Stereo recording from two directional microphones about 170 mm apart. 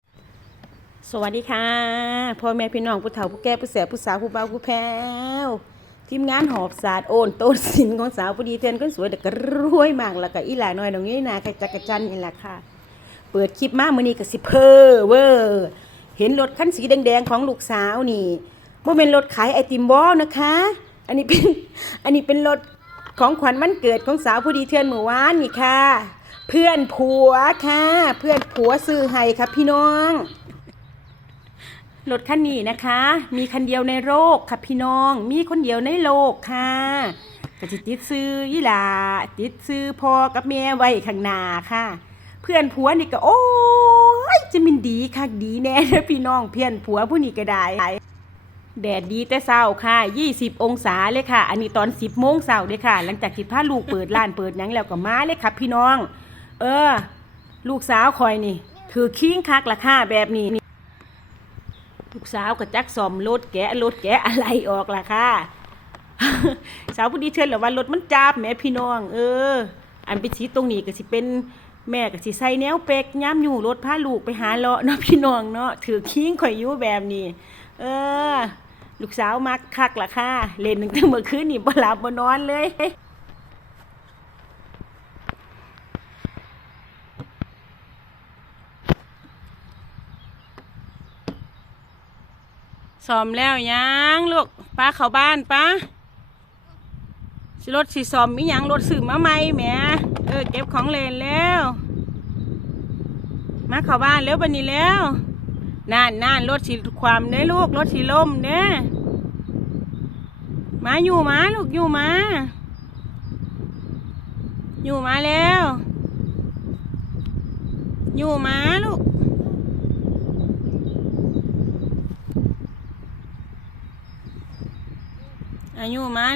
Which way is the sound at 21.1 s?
15° left (ahead or behind).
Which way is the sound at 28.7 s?
20° left (ahead or behind).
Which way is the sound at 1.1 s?
10° left (ahead or behind).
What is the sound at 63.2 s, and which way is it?
A woman's voice, 5° left (ahead or behind).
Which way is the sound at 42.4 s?
10° left (ahead or behind).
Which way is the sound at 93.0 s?
Centre (ahead or behind).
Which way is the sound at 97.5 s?
5° right (ahead or behind).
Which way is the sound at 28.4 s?
Centre (ahead or behind).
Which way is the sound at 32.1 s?
10° left (ahead or behind).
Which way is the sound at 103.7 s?
10° right (ahead or behind).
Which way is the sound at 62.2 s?
5° left (ahead or behind).